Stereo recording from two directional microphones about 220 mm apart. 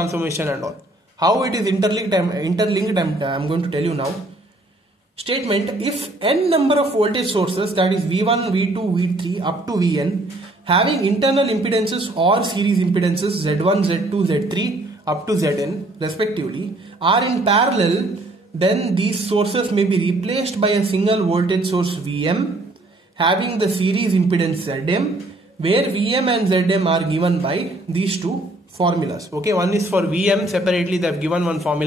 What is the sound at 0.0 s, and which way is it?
A man's voice, 15° right (ahead or behind).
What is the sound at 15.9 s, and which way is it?
A man's voice, 25° right (ahead or behind).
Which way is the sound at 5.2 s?
25° right (ahead or behind).